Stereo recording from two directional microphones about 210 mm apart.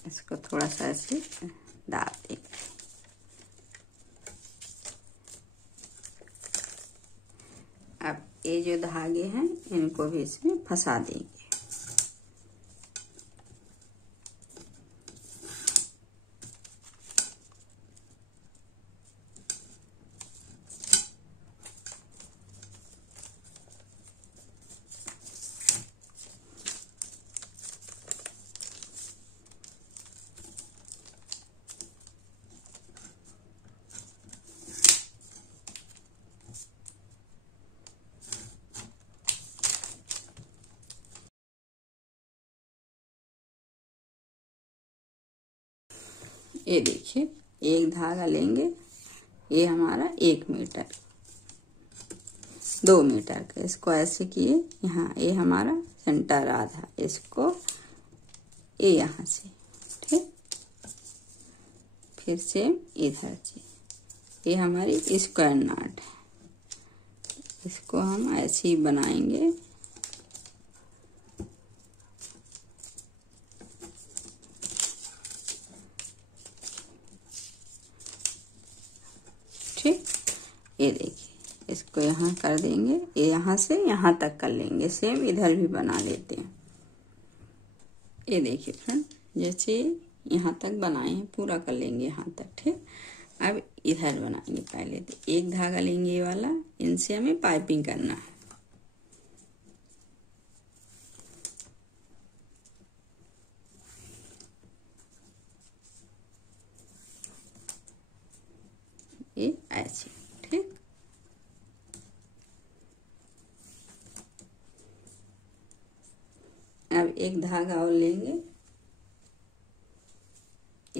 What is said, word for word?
इसको थोड़ा सा ऐसे डाल देंगे। अब ये जो धागे हैं इनको भी इसमें फंसा देंगे। ये देखिए, एक धागा लेंगे, ये हमारा एक मीटर दो मीटर का, इसको ऐसे किए यहाँ, ये हमारा सेंटर आधा, इसको ये यहाँ से, ठीक, फिर से इधर से, ये हमारी स्क्वायर नॉट है, इसको हम ऐसे ही बनाएंगे। ठीक, ये देखिए, इसको यहाँ कर देंगे, ये यहाँ से यहाँ तक कर लेंगे। सेम इधर भी बना लेते हैं। ये देखिए फ्रेंड, जैसे यहाँ तक बनाए हैं पूरा कर लेंगे यहाँ तक। ठीक, अब इधर बनाएंगे। पहले तो एक धागा लेंगे ये वाला, इनसे हमें पाइपिंग करना है। ये ऐसे, ठीक, अब एक धागा और लेंगे,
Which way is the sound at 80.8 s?
25° right (ahead or behind).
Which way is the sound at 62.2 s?
25° right (ahead or behind).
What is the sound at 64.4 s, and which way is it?
Speech, 25° right (ahead or behind).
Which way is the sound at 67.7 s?
25° right (ahead or behind).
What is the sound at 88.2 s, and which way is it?
Speech, 30° right (ahead or behind).